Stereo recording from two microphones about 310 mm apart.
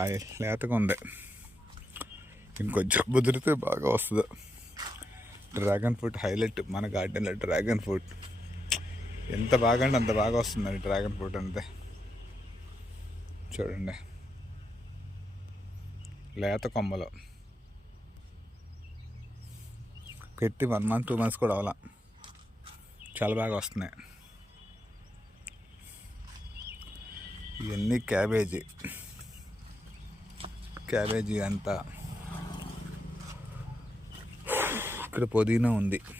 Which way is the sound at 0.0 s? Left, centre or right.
Centre.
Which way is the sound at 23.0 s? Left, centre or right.
Centre.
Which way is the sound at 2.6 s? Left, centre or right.
Centre.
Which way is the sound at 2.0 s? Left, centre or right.
Centre.